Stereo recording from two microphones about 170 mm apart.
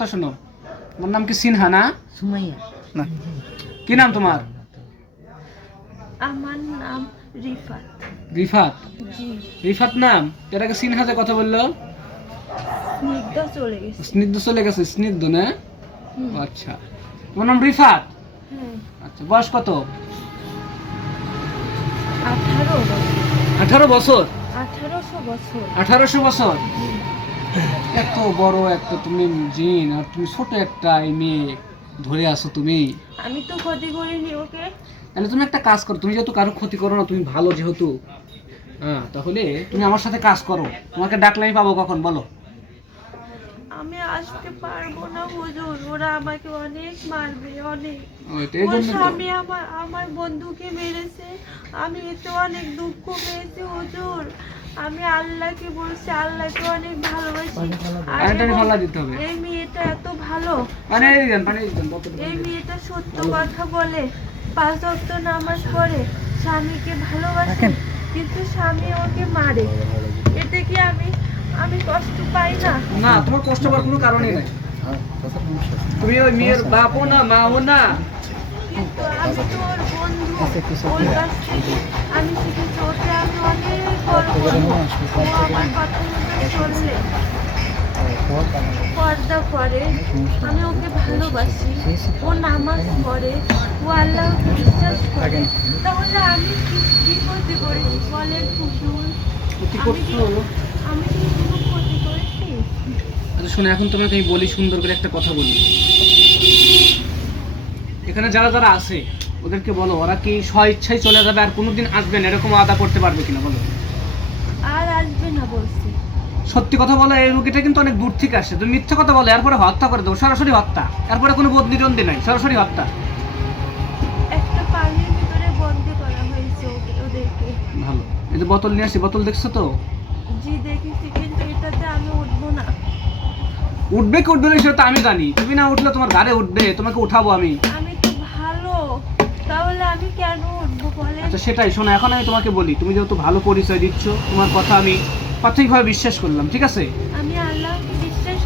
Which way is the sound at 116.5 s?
90° left.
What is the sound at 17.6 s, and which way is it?
A man's voice, 85° left.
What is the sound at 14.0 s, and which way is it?
Speech, 90° left.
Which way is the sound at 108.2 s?
90° left.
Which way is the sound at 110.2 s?
70° left (ahead or behind).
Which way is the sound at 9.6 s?
90° left.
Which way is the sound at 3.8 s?
50° left (ahead or behind).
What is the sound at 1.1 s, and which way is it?
Speech, 50° left (ahead or behind).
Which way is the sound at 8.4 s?
70° left (ahead or behind).